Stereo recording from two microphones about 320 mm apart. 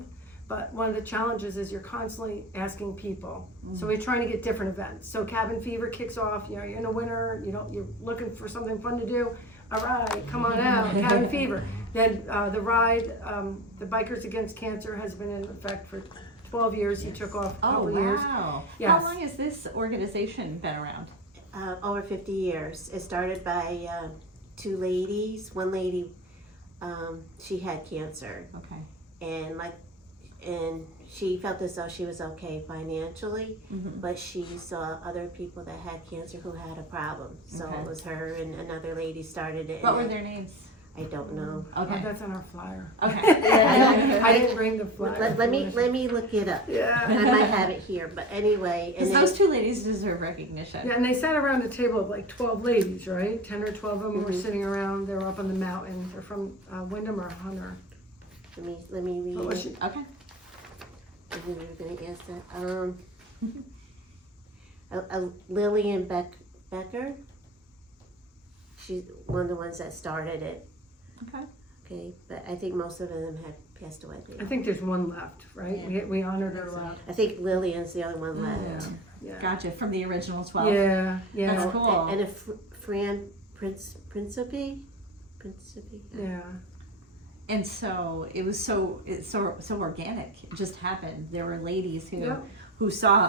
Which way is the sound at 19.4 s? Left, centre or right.
Right.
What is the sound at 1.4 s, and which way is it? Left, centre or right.
A woman's voice, centre.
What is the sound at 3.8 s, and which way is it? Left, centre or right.
A woman's voice, centre.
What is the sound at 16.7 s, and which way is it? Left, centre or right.
A woman's voice, centre.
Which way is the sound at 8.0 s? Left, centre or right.
Centre.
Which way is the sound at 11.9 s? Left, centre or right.
Centre.